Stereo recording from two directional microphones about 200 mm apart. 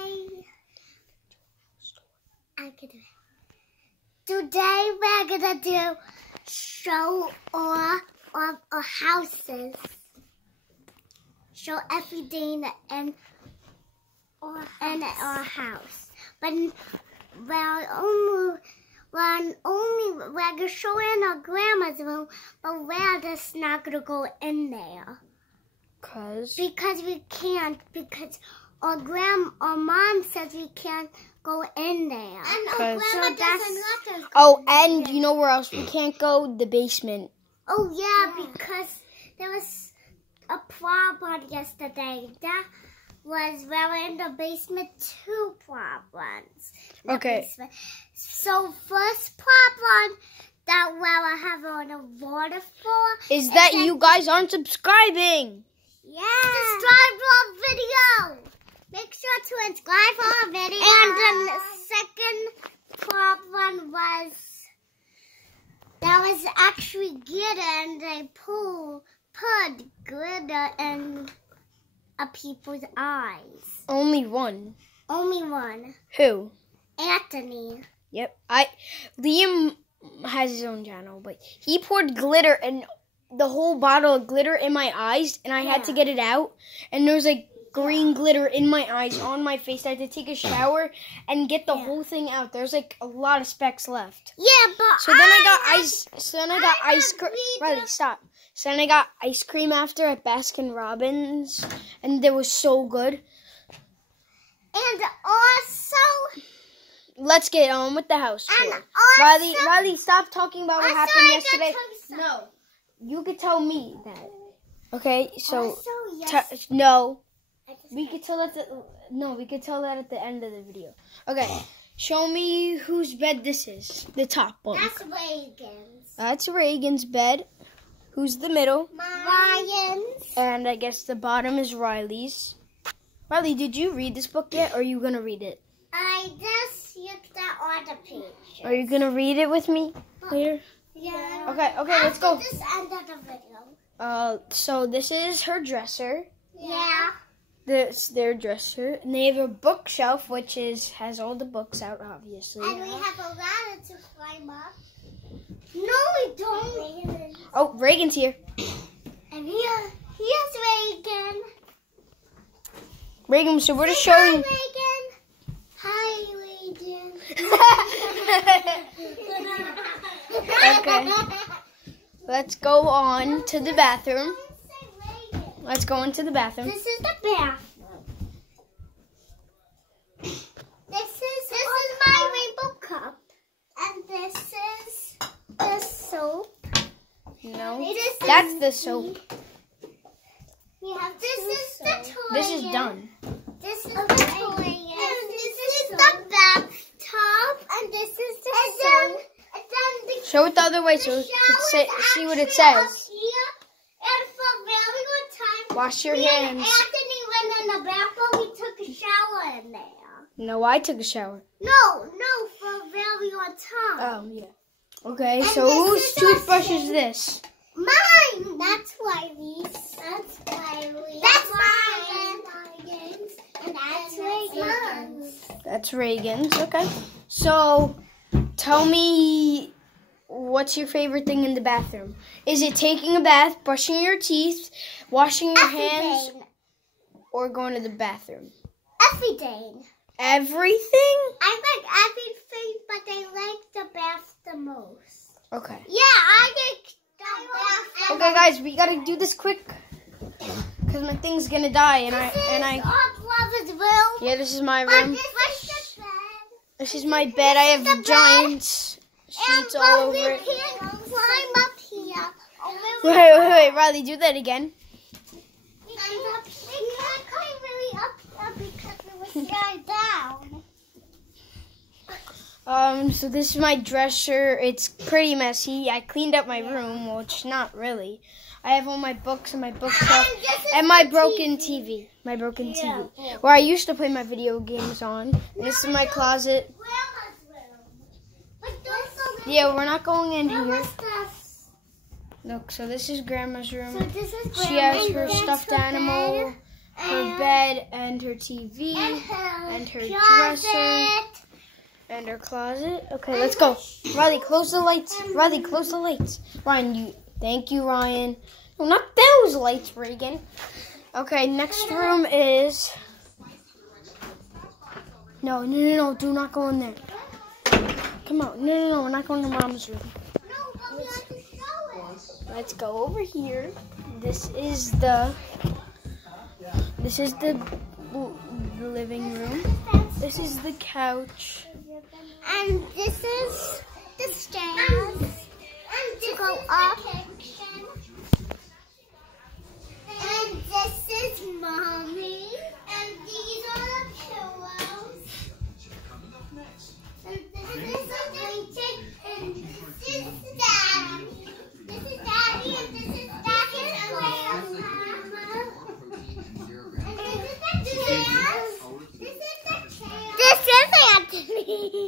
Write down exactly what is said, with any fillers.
I'm gonna, today we're gonna do show all of our houses. Show everything in, in our house. But well, only well, only we're gonna show in our grandma's room, but we're just not gonna go in there. Cause because we can't because our grand our mom says we can't go in there. And our grandma so doesn't let us go Oh, and there. You know where else we can't go? The basement. Oh yeah, yeah. Because there was a problem yesterday. That was we're in the basement. Two problems. Okay. Basement. So first problem that we're having on a waterfall is that then, you guys aren't subscribing. Yeah. Subscribe to our video. Make sure to subscribe to our video. And the second problem was that was actually glitter, and they pull put glitter in a people's eyes. Only one. Only one. Who? Anthony. Yep. I Liam has his own channel, but he poured glitter in the whole bottle of glitter in my eyes, and I yeah. had to get it out, and there was like green glitter in my eyes, on my face. I had to take a shower and get the yeah. whole thing out. There's like a lot of specks left. Yeah, but so then I, I got have, ice. So then I got I ice cream. Riley, stop. So then I got ice cream after at Baskin Robbins, and it was so good. And also, let's get on with the house tour. Also, Riley, Riley, stop talking about what happened yesterday. No, you could tell me that. Okay, so also, yes. no. We could tell that. The, no, we could tell that at the end of the video. Okay, show me whose bed this is. The top one. That's Reagan's. That's Reagan's bed. Who's the middle? Ryan's. And I guess the bottom is Riley's. Riley, did you read this book yet, or are you gonna read it? I just looked at all the pages. Are you gonna read it with me later? Yeah. Okay. Okay. Let's go. After this end of the video. Uh. So this is her dresser. Yeah. That's their dresser, and they have a bookshelf, which is has all the books out, obviously. And we have a ladder to climb up. No, we don't. Oh, Reagan's here. And here, here's Reagan. Reagan, so we're just showing. Hi, Reagan. Hi, Reagan. Okay. Let's go on to the bathroom. Let's go into the bathroom. This is the bathroom. This is this is my rainbow cup, and this is the soap. No, this that's is the soap. You have this is the toy. This is done. This is okay. the toy. And this is the bathtub. And this is the and then, and then the show it the other way so you can say, see what it says. And for a very good time, wash your me hands. And Anthony went in the bathroom. We took a shower in there. No, I took a shower. No, no, for a very long time. Oh, yeah. Okay, and so whose toothbrush is this? Mine. That's Wiley's. That's Wiley's. That's mine. Reagan's. And that's Reagan's. That's Reagan's. Okay. So, tell me, what's your favorite thing in the bathroom? Is it taking a bath, brushing your teeth, washing your hands, Everything. or going to the bathroom? Everything. Everything? I like everything, but I like the bath the most. Okay. Yeah, I like the bath. Okay, guys, we gotta do this quick because my thing's gonna die, and this I and I. This is room. Yeah, this is my room. This, this, bed. this is my bed. I have giant sheets and all over it. We can't climb up here. Oh, wait, wait, wait, wait, Riley, do that again. We can't, we can't climb really up here because it was slide down. Um, so this is my dresser. It's pretty messy. I cleaned up my room, which not really. I have all my books and my bookshelf and, and my broken T V. T V. My broken yeah. T V. Where I used to play my video games on. And this is my closet. Yeah, we're not going in here. Look, so this is Grandma's room. So this is Grandma. She has her stuffed animal, her bed, and her T V, and her, and her dresser. And her closet. Okay, let's go. Riley, close the lights. Riley, close the lights. Ryan, you. Thank you, Ryan. No, not those lights, Reagan. Okay, next room is. No, no, no, no. Do not go in there. Come on. No, no, no. We're not going to Mom's room. Let's, let's go over here. This is the. This is the living room. This is the couch. And this is the stairs. And, and this to go is up. The kitchen. And this is Mommy. And these are the pillows. And this is the blanket. And this is Daddy. This is Daddy. And this is Daddy's Grandma. And this is the chairs. This is the chair. This is Anthony.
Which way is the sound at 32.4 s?
20° left (ahead or behind).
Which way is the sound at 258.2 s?
20° left (ahead or behind).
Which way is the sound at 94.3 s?
25° left (ahead or behind).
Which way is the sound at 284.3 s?
15° left (ahead or behind).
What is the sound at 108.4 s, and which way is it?
A child's voice, 15° left (ahead or behind).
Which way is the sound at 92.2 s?
20° right (ahead or behind).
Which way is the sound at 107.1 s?
5° right (ahead or behind).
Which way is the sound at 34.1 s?
10° left (ahead or behind).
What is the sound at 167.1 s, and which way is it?
Baby laughter, 5° right (ahead or behind).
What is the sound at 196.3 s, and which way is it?
Child singing, centre (ahead or behind).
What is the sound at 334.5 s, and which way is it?
Music, centre (ahead or behind).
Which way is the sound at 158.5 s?
25° right (ahead or behind).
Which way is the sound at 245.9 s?
25° left (ahead or behind).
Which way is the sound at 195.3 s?
15° left (ahead or behind).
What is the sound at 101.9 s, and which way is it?
Speech, 20° right (ahead or behind).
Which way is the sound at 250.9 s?
15° right (ahead or behind).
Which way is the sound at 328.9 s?
5° right (ahead or behind).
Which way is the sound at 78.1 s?
5° right (ahead or behind).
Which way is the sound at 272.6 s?
5° left (ahead or behind).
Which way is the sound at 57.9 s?
5° left (ahead or behind).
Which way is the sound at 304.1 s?
15° left (ahead or behind).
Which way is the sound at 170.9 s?
5° right (ahead or behind).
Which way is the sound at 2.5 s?
10° right (ahead or behind).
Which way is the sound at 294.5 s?
Centre (ahead or behind).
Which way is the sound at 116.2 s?
5° right (ahead or behind).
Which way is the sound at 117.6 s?
30° right (ahead or behind).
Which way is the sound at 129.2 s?
15° left (ahead or behind).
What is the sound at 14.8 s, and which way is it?
Child singing, 5° left (ahead or behind).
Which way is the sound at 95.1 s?
5° left (ahead or behind).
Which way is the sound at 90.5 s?
10° right (ahead or behind).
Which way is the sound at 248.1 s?
5° left (ahead or behind).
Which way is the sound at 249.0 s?
15° right (ahead or behind).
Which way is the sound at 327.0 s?
10° left (ahead or behind).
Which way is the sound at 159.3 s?
10° left (ahead or behind).